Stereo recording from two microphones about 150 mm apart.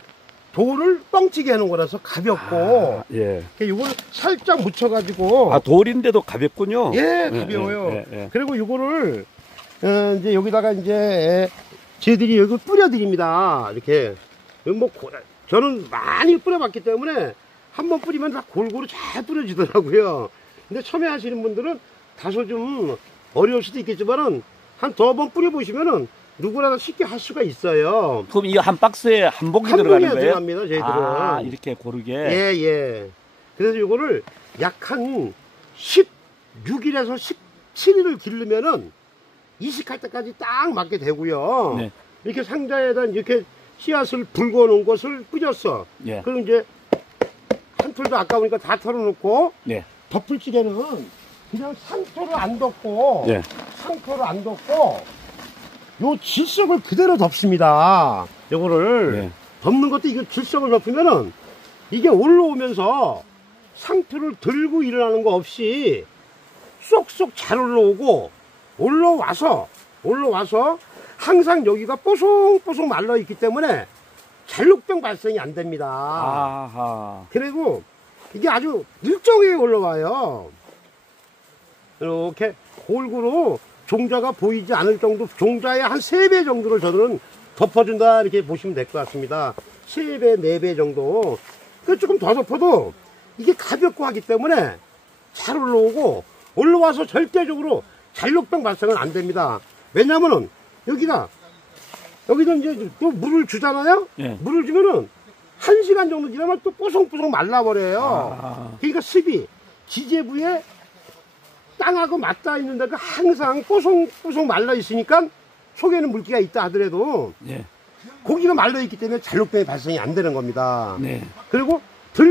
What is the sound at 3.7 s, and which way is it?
Speech, 30° right (ahead or behind).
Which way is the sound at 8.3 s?
15° left (ahead or behind).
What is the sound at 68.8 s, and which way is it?
Speech, 15° left (ahead or behind).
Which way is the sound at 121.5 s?
15° left (ahead or behind).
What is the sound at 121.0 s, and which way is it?
Speech, centre (ahead or behind).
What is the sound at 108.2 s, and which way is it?
Speech, centre (ahead or behind).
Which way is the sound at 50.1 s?
45° left (ahead or behind).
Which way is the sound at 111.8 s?
20° left (ahead or behind).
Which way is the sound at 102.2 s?
10° left (ahead or behind).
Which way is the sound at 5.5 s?
Centre (ahead or behind).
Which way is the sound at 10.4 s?
5° right (ahead or behind).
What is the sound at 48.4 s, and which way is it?
Speech, 15° left (ahead or behind).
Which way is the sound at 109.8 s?
25° left (ahead or behind).